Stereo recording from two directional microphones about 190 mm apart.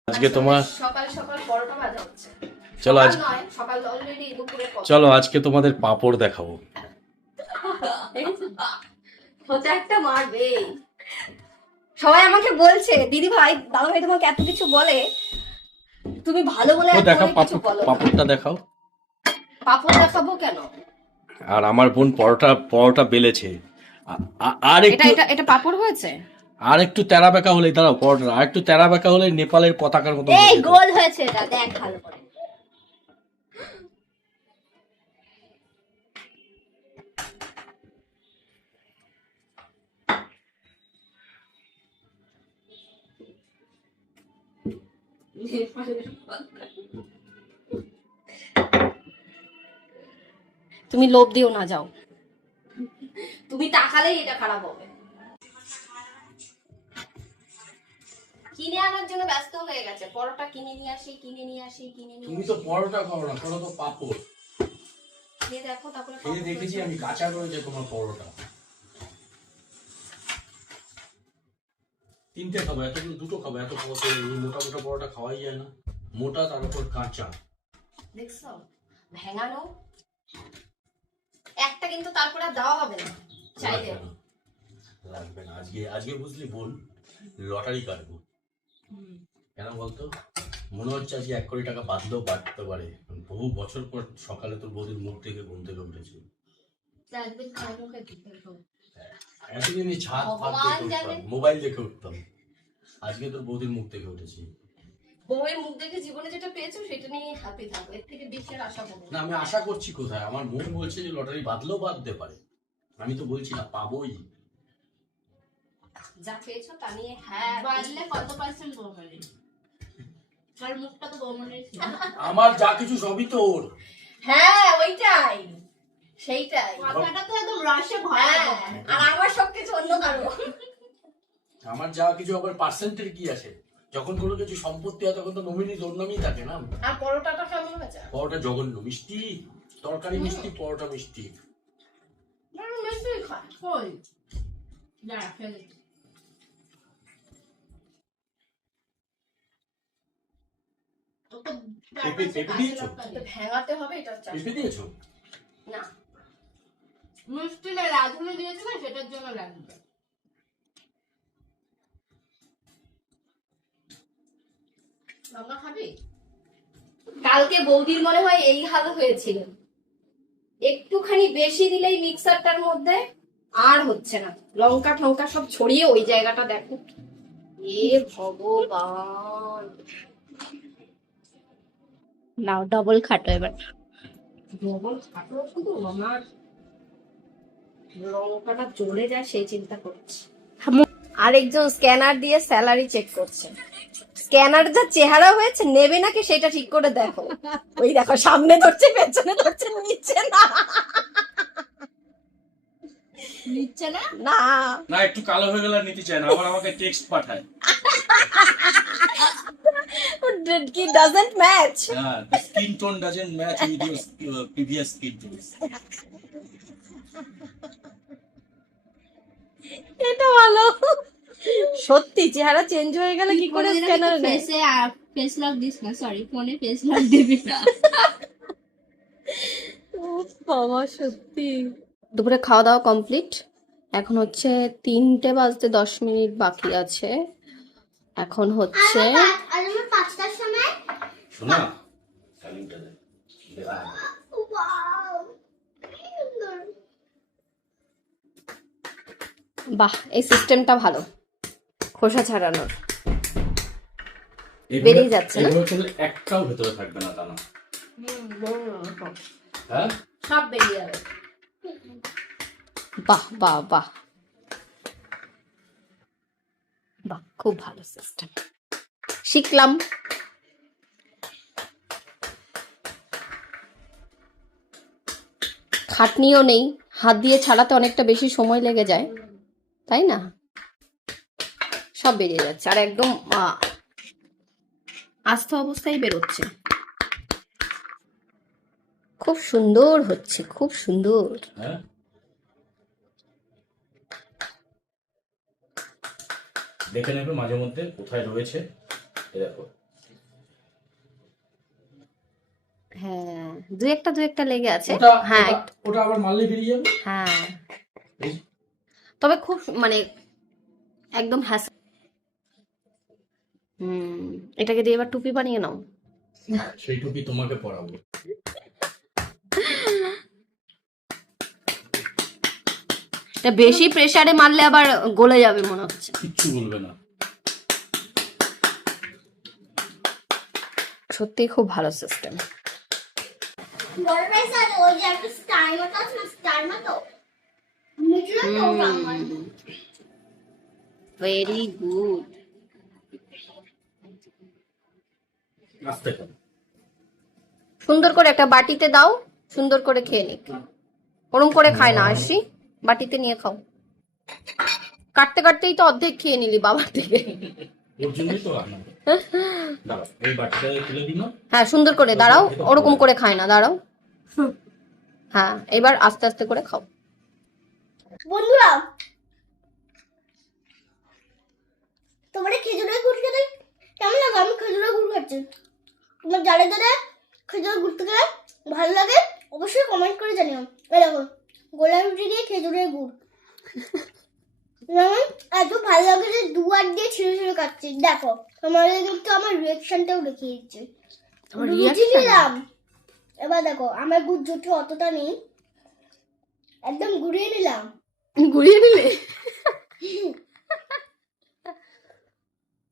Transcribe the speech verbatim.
আজকে তোমার সকাল সকাল পরোটা ভাজা হচ্ছে। চলো আজ নয় সকাল অলরেডি দুপুরে পরোটা। চলো আজকে তোমাদের পাপড় দেখাবো। হতে একটা মারবে। সবাই আমাকে বলছে দিদি ভাই দাদা ভাই তোমাকে এত কিছু বলে তুমি ভালো বলে এত কিছু বলো। পাপড়টা দেখাও। পাপড় দেখাবো কেন? আর আমার বোন পরোটা পরোটা বেলেছে। আর এটা এটা এটা পাপড় হয়েছে। আর একটু তেরা বেঁকা হলে দাঁড়াও পরোটা আর একটু তেরা বেঁকা হলে নেপালের পতাকার মতো এই গোল হয়েছে। এটা দেখ ভালো করে। তুমি লোভ দিও না, যাও। তুমি তাকালেই এটা খারাপ হবে। কিনে আনার জন্য ব্যস্ত হয়ে গেছে। পরোটা কিনে নিয়ে আসি কিনে নিয়ে আসি কিনে নিয়ে তুমি তো পরোটা খাও না, করো তো পাপড়। খেয়ে দেখো তারপরে খেয়ে দেখেছি আমি কাঁচা রয়েছে তোমার পরোটা। তিনটে খাবো, এত দুটো খাবো, এত মোটা মোটা পরোটা খাওয়াই যায় না। মোটা তার উপর কাঁচা দেখছো ভেঙানো একটা, কিন্তু তারপরে দেওয়া হবে না চাইলে লাগবে না। আজকে আজকে বুঝলি বোন লটারি কাটবো। কেন বলতো? মনে হচ্ছে আজকে এক কোটি টাকা বাঁধলেও বাঁধতে পারে। বহু বছর পর সকালে তোর বৌদির মুখ থেকে ঘুম থেকে উঠেছি। এতদিন ছাদ মোবাইল দেখে উঠতাম, আজকে তোর বৌদির মুখ থেকে উঠেছি। বউয়ের মুখ দেখে জীবনে যেটা পেয়েছো সেটা নিয়ে হ্যাপি থাকো, এর থেকে বেশি আর আশা করো না। আমি আশা করছি কোথায়? আমার মন বলছে যে লটারি বাঁধলেও বাঁধতে পারে। আমি তো বলছি না পাবোই। যা পেয়েছো তা নিয়ে হ্যাঁ বাঁধলে কত পার্সেন্ট বৌমারি? আর মুখটা তো বৌমারি। আমার যা কিছু সবই তোর। হ্যাঁ ওইটাই সেইটাই। মাথাটা তো একদম রসে ভরা। আর আমার সবকিছু অন্য কারো। আমার যা কিছু আবার পার্সেন্টের কি আছে? যখন কোনো কিছু সম্পত্তি হয় তখন তো নমিনি তোর নামই থাকে না। আর পরোটাটা কেমন হয়েছে? পরোটা জঘন্য, মিষ্টি, তরকারি মিষ্টি, পরোটা মিষ্টি। না মিষ্টি খা কই না ফেলে। তো তো পেপে পেপে দিয়েছো? তো ভেঙাতে হবে এটা। পেপে দিয়েছো? না মিষ্টি না রাধুনি দিয়েছে না, সেটার জন্য লাগবে। কালকে বৌদির মনে হয় এই হাল হয়েছিল, একটুখানি বেশি দিলেই মিক্সারটার মধ্যে আর হচ্ছে না। লঙ্কা টঙ্কা সব ছড়িয়ে ওই জায়গাটা দেখো। এ ভগবান। নাও ডবল খাটো এবার। ডবল খাটো শুধু আমার লঙ্কাটা জ্বলে যায় সেই চিন্তা করছি। আরেকজন স্ক্যানার দিয়ে স্যালারি চেক করছে। স্ক্যানার যা চেহারা হয়েছে নেবে নাকি সেটা ঠিক করে দেখো। ওই দেখো সামনে ধরছে পেছনে ধরছে, নিচ্ছে না নিচ্ছে না না না একটু কালো হয়ে গেলে নিতে চায় না, আবার আমাকে টেক্সট পাঠায়। কি doesn't match? Yeah, the skin tone doesn't match with your previous skin tones. এটা ভালো, সত্যি চেহারা চেঞ্জ হয়ে গেলে কি করে স্ক্যানার নেয়? ফেসে ফেস লক দিস না, সরি ফোনে ফেস লক দিবি না। ও বাবা সত্যি। দুপুরে খাওয়া দাওয়া কমপ্লিট, এখন হচ্ছে তিনটে বাজতে দশ মিনিট বাকি আছে। এখন হচ্ছে পাঁচটার সময় শোনা বাহ, এই সিস্টেমটা ভালো, খোসা ছাড়ানোর। বেরিয়ে যাচ্ছে না, একটাও ভেতরে থাকবে না, তা না? হ্যাঁ, সব বেরিয়ে যাবে। বাহ বাহ বাহ বাহ, খুব ভালো সিস্টেম, শিখলাম। খাটনিও নেই, হাত দিয়ে ছাড়াতে অনেকটা বেশি সময় লেগে যায়, তাই না? সব বেরিয়ে যাচ্ছে, আর একদম আস্ত অবস্থায় বেরোচ্ছে। খুব সুন্দর হচ্ছে, খুব সুন্দর। দেখে নেবে মাঝে মধ্যে কোথায় রয়েছে, দেখো। হ্যাঁ, দুই একটা দুই একটা লেগে আছে। হ্যাঁ, ওটা আবার মারলে বেরিয়ে যাবে। হ্যাঁ, তবে খুব মানে একদম হ্যাস। হুম, এটাকে দিয়ে এবার টুপি বানিয়ে নাও। সেই টুপি তোমাকে পরাবো। এটা বেশি প্রেসারে মারলে আবার গলে যাবে মনে হচ্ছে। কিচ্ছু বলবে না, সত্যি খুব ভালো সিস্টেম। Very good. সুন্দর করে একটা বাটিতে দাও, সুন্দর করে খেয়ে নিক। ওরম করে খায় না আসি, বাটিতে নিয়ে খাও। কাটতে কাটতেই তো অর্ধেক খেয়ে নিলি বাবার থেকে। হ্যাঁ, সুন্দর করে দাঁড়াও, ওরকম করে খায় না, দাঁড়াও। হ্যাঁ, এবার আস্তে আস্তে করে খাও। বন্ধুরা, তোমার খেজুরের গুড় খেতে কেমন লাগে? আমি খেজুরের গুড় খাচ্ছি। তোমার যারে যারে খেজুরের গুড় খেতে ভালো লাগে অবশ্যই কমেন্ট করে জানিও। দেখো, গোলা রুটি দিয়ে খেজুরের গুড় এত ভালো লাগে যে দুয়ার দিয়ে ছিঁড়ে ছিঁড়ে খাচ্ছি। দেখো, তোমাদের কিন্তু আমার রিয়াকশনটাও দেখিয়ে দিচ্ছে। রুটি নিলাম, এবার দেখো আমার গুড় জুটি অতটা নেই, একদম গুড়িয়ে নিলাম। গুড়িয়ে নিলে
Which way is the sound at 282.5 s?
15° left (ahead or behind).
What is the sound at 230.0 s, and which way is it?
A woman's voice, centre (ahead or behind).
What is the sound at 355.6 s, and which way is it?
Speech, 20° left (ahead or behind).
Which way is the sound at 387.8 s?
15° left (ahead or behind).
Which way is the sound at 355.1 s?
15° left (ahead or behind).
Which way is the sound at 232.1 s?
20° left (ahead or behind).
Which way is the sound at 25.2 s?
15° left (ahead or behind).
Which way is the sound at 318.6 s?
5° right (ahead or behind).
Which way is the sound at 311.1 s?
15° right (ahead or behind).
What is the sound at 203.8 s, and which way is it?
A woman's voice, centre (ahead or behind).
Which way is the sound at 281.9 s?
25° left (ahead or behind).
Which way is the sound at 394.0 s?
10° left (ahead or behind).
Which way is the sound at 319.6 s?
Centre (ahead or behind).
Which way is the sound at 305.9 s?
15° left (ahead or behind).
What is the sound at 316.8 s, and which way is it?
Speech, 20° left (ahead or behind).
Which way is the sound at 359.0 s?
20° left (ahead or behind).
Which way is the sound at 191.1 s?
10° right (ahead or behind).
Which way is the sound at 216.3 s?
Centre (ahead or behind).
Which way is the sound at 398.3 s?
20° left (ahead or behind).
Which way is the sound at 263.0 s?
20° left (ahead or behind).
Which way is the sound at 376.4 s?
10° left (ahead or behind).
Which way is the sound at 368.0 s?
15° left (ahead or behind).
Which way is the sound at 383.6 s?
20° left (ahead or behind).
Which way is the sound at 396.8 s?
10° left (ahead or behind).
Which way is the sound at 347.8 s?
15° left (ahead or behind).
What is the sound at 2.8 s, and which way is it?
Speech, centre (ahead or behind).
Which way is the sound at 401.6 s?
15° left (ahead or behind).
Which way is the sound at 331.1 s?
20° left (ahead or behind).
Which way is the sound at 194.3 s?
10° right (ahead or behind).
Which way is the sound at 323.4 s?
5° right (ahead or behind).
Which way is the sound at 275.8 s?
20° left (ahead or behind).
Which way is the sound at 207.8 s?
5° left (ahead or behind).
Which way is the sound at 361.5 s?
15° left (ahead or behind).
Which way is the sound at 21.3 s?
5° left (ahead or behind).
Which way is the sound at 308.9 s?
Centre (ahead or behind).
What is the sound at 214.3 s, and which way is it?
Speech, 15° left (ahead or behind).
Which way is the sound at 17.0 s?
5° left (ahead or behind).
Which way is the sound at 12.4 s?
20° left (ahead or behind).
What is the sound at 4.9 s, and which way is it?
Speech, centre (ahead or behind).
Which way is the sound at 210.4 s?
5° right (ahead or behind).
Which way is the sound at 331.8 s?
15° left (ahead or behind).